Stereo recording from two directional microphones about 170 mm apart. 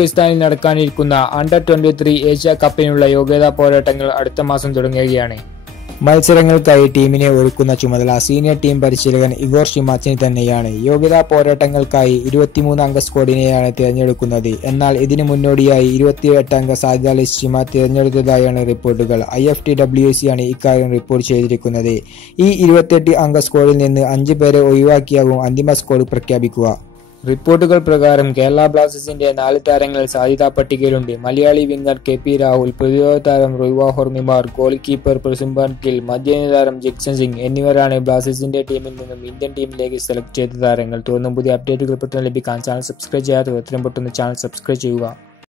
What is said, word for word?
പാകിസ്ഥാനിൽ നടക്കാനിരിക്കുന്ന under twenty three Asia കപ്പിനുള്ള യോഗ്യതാ പോരാട്ടങ്ങൾ അടുത്ത മാസം തുടങ്ങുകയാണ്. മത്സരങ്ങൾക്കായി ടീമിനെ ഒരുക്കുന്ന ചുമതല സീനിയർ ടീം പരിശീലകൻ ഇഗോർ ഷിമാച്ചിന് തന്നെയാണ്. യോഗ്യതാ പോരാട്ടങ്ങൾക്കായി ഇരുപത്തിമൂന്ന് അംഗ സ്ക്വാഡിനെയാണ് തിരഞ്ഞെടുക്കുന്നത്. എന്നാൽ ഇതിനു മുന്നോടിയായി ഇരുപത്തിയെട്ട് അംഗ സാധ്യതാ ലിസ്റ്റ് ഷിമാച്ച് തിരഞ്ഞെടുത്തതായാണ് റിപ്പോർട്ടുകൾ. I F T W C ആണ് ഇക്കാര്യം റിപ്പോർട്ട് ചെയ്തിരിക്കുന്നത്. ഈ ഇരുപത്തിയെട്ട് അംഗ സ്ക്വാഡിൽ നിന്ന് അഞ്ച് പേരെ ഒഴിവാക്കിയാകും അന്തിമ സ്ക്വാഡ് പ്രഖ്യാപിക്കുക. റിപ്പോർട്ടുകൾ പ്രകാരം കേരള ബ്ലാസ്റ്റേഴ്സിന്റെ നാല് താരങ്ങൾ സാധ്യതാ പട്ടികയിലുണ്ട്. Malayali winger K P Rahul, പ്രതിരോധ താരം റുയ്വ ഹോർമിമാർ, ഗോൾ കീപ്പർ പ്രസുംബാൻ ഗിൽ, മധ്യനിര താരം ജിക്സൺ സിംഗ് എന്നിവരാണ് ബ്ലാസ്റ്റേഴ്സിന്റെ ടീമിൽ നിന്നും ഇന്ത്യൻ ടീമിലേക്ക് സെലക്ട് ചെയ്ത താരങ്ങൾ. തുടർന്നും പുതിയ അപ്ഡേറ്റുകൾ പെട്ടെന്ന് ലഭിക്കാൻ ചാനൽ സബ്സ്ക്രൈബ് ചെയ്യാത്തവർ എത്രയും പെട്ടെന്ന് ചാനൽ സബ്സ്ക്രൈബ് ചെയ്യുക.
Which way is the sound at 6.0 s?
35° left (ahead or behind).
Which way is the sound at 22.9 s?
35° left (ahead or behind).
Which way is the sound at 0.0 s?
30° left (ahead or behind).